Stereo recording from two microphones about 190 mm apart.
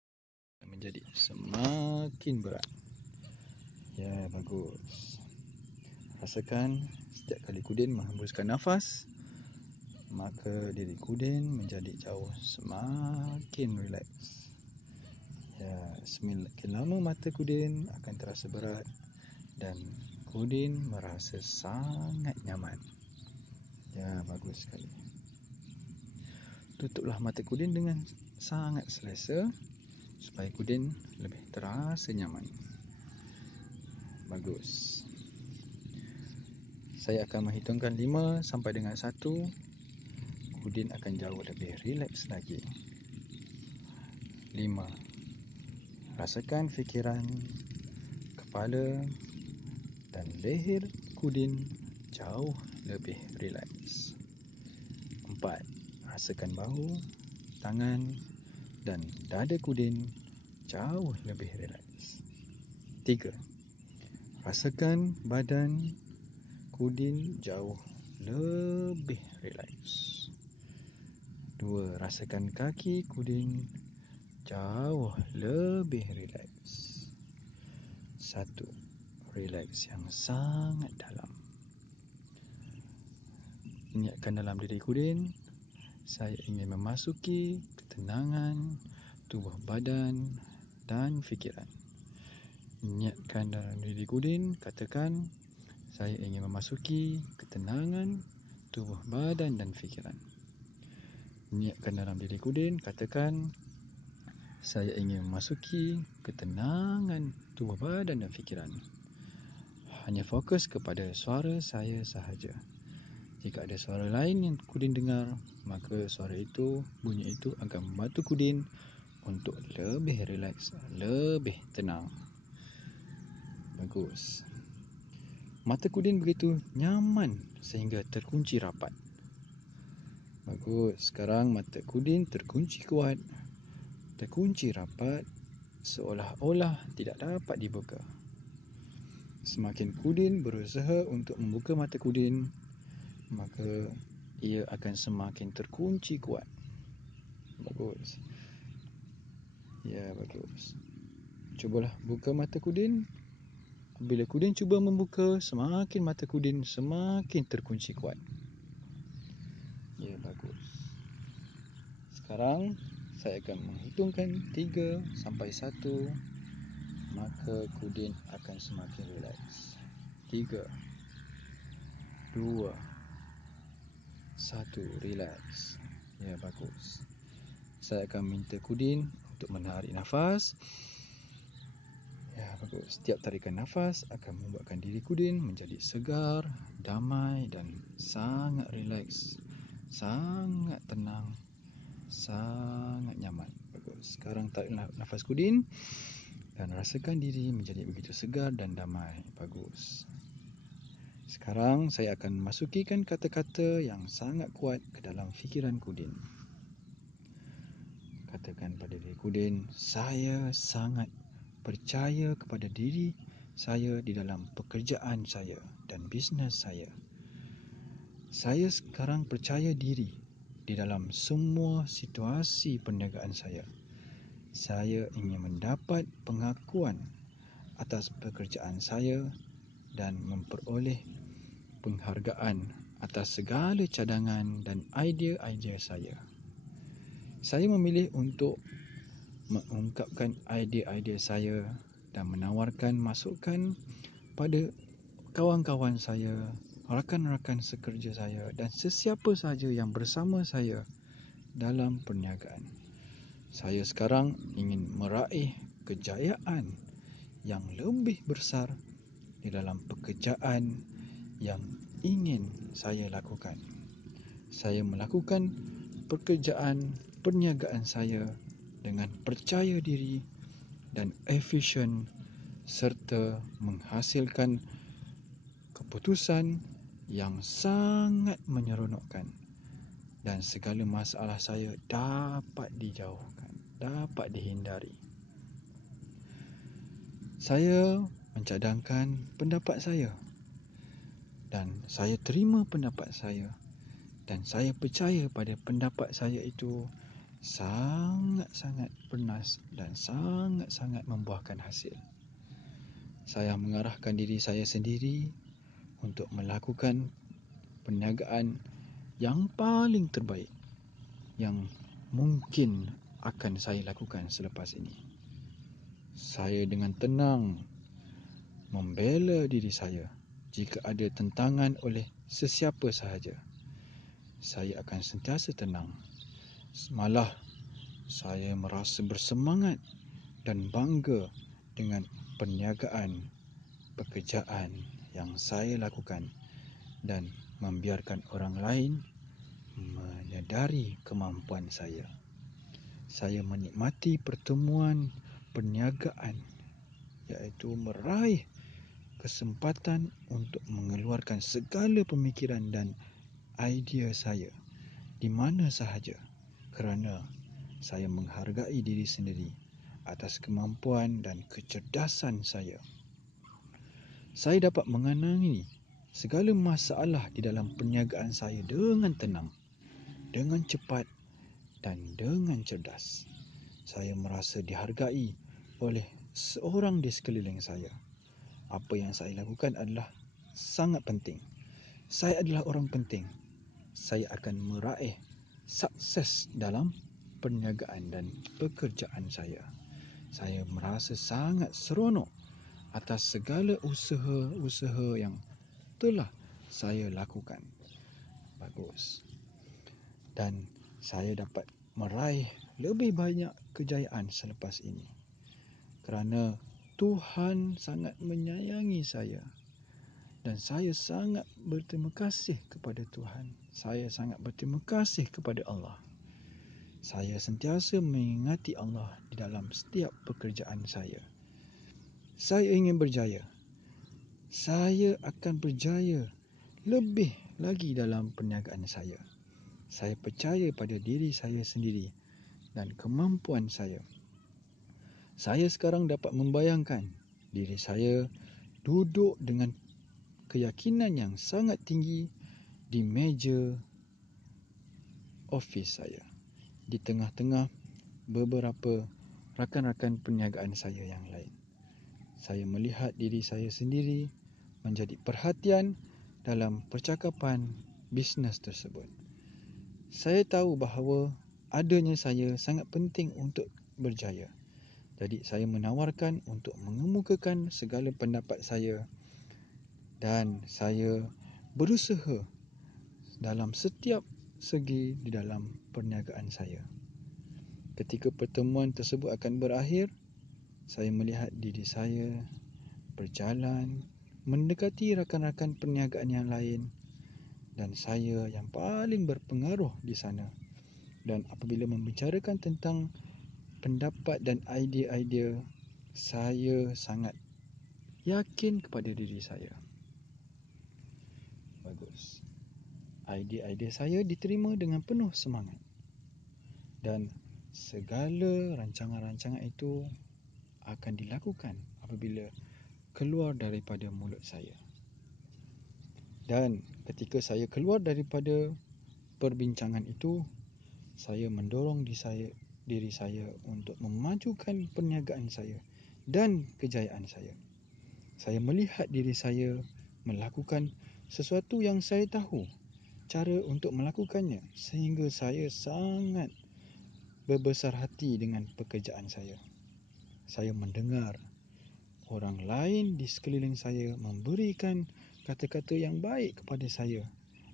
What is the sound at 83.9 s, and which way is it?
Speech, 30° left (ahead or behind).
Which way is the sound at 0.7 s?
5° left (ahead or behind).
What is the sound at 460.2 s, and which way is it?
Speech, 35° left (ahead or behind).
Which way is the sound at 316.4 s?
35° left (ahead or behind).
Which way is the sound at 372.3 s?
30° left (ahead or behind).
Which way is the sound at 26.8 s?
25° left (ahead or behind).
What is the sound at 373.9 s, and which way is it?
A man's voice, 35° left (ahead or behind).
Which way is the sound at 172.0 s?
35° left (ahead or behind).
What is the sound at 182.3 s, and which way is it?
Wild animals, 35° left (ahead or behind).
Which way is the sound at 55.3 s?
25° left (ahead or behind).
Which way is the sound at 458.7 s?
35° left (ahead or behind).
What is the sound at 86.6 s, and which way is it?
Speech, 25° left (ahead or behind).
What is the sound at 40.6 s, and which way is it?
Speech, 20° left (ahead or behind).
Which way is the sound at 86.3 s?
40° left (ahead or behind).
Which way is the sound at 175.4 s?
55° left (ahead or behind).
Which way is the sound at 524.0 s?
45° left (ahead or behind).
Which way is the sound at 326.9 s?
35° left (ahead or behind).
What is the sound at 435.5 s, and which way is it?
Speech, 35° left (ahead or behind).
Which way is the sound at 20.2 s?
30° left (ahead or behind).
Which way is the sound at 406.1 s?
30° left (ahead or behind).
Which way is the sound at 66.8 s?
30° left (ahead or behind).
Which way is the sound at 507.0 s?
50° left (ahead or behind).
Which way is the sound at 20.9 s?
15° left (ahead or behind).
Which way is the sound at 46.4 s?
20° left (ahead or behind).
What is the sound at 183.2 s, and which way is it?
Speech, 35° left (ahead or behind).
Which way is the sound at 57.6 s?
20° left (ahead or behind).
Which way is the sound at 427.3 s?
30° left (ahead or behind).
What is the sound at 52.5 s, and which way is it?
Speech, 45° left (ahead or behind).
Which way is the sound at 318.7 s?
40° left (ahead or behind).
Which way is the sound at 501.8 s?
45° left (ahead or behind).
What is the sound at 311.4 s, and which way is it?
Speech, 35° left (ahead or behind).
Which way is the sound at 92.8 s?
30° left (ahead or behind).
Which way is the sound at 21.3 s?
30° left (ahead or behind).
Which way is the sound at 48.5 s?
15° left (ahead or behind).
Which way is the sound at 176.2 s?
35° left (ahead or behind).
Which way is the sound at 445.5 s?
35° left (ahead or behind).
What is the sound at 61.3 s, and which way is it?
Speech, 20° left (ahead or behind).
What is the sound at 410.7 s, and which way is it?
Speech, 30° left (ahead or behind).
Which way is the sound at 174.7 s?
30° left (ahead or behind).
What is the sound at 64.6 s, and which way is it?
Speech, 20° left (ahead or behind).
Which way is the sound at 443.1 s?
30° left (ahead or behind).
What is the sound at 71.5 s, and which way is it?
Speech, 30° left (ahead or behind).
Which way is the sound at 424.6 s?
35° left (ahead or behind).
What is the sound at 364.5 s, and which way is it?
A man's voice, 40° left (ahead or behind).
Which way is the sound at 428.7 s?
35° left (ahead or behind).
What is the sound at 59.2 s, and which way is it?
Speech, 25° left (ahead or behind).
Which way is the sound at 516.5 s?
45° left (ahead or behind).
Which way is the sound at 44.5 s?
25° left (ahead or behind).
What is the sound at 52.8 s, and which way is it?
Speech, 25° left (ahead or behind).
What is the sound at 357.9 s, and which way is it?
A man's voice, 40° left (ahead or behind).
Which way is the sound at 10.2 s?
25° left (ahead or behind).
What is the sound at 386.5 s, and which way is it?
Speech, 30° left (ahead or behind).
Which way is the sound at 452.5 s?
35° left (ahead or behind).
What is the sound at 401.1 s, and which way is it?
Speech, 30° left (ahead or behind).